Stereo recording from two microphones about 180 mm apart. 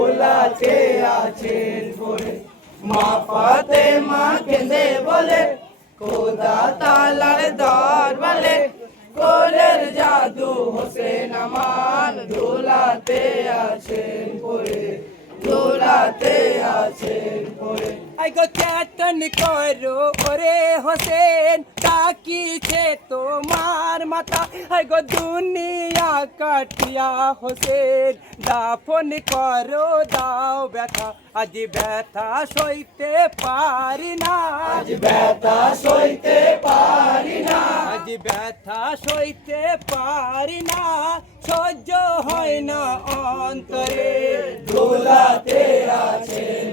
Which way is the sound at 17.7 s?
40° right (ahead or behind).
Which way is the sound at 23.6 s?
20° right (ahead or behind).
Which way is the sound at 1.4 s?
50° left (ahead or behind).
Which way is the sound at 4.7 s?
Centre (ahead or behind).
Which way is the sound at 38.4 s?
25° left (ahead or behind).